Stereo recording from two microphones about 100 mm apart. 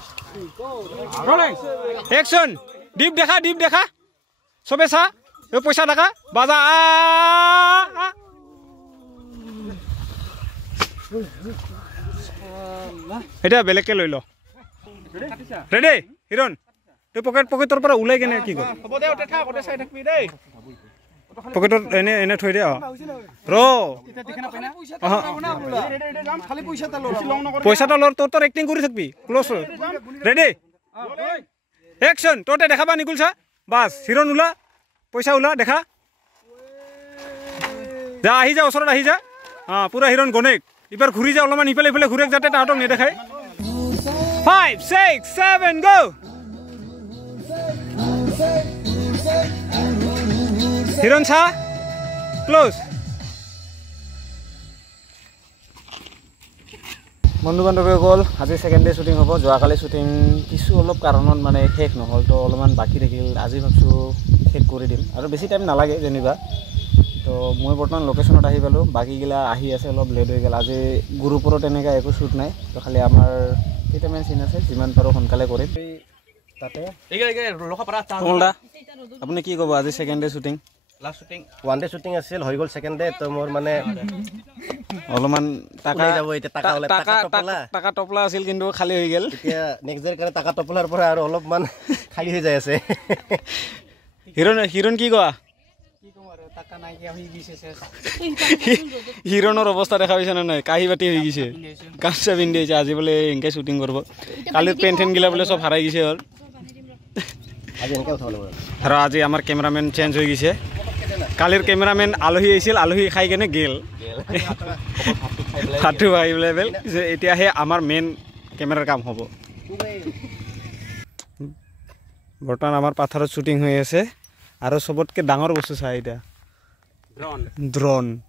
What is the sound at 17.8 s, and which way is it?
A man's voice, 15° right (ahead or behind).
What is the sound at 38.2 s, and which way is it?
A man's voice, 15° right (ahead or behind).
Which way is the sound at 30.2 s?
25° right (ahead or behind).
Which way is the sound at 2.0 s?
50° right (ahead or behind).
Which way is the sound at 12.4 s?
20° right (ahead or behind).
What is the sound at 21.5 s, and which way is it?
A man's voice, 25° right (ahead or behind).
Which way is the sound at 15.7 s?
20° right (ahead or behind).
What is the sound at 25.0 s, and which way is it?
Speech, 30° right (ahead or behind).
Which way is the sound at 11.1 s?
70° left (ahead or behind).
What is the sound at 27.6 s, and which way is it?
A man's voice, 20° right (ahead or behind).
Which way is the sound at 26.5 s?
Centre (ahead or behind).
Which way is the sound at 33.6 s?
25° right (ahead or behind).